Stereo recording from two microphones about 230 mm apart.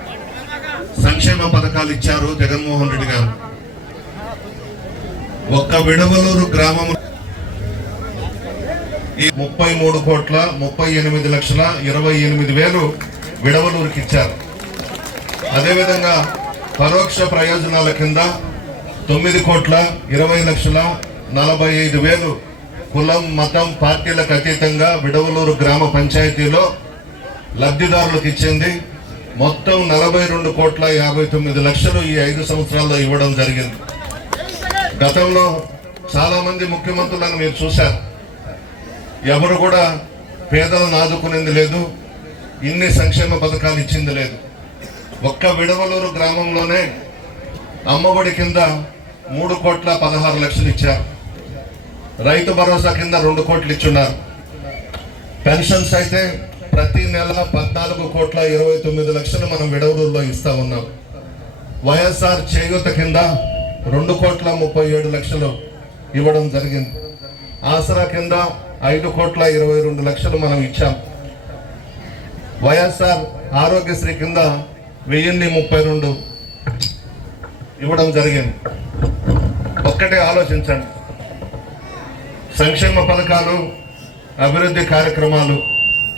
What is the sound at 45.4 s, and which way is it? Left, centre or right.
A man's voice, left.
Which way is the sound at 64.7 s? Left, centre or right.
Left.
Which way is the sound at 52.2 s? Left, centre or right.
Left.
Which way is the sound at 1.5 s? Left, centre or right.
Centre.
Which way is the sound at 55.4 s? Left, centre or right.
Left.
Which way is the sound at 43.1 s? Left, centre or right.
Left.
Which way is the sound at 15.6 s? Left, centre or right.
Left.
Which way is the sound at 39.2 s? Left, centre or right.
Left.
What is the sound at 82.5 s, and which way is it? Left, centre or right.
A man's voice, left.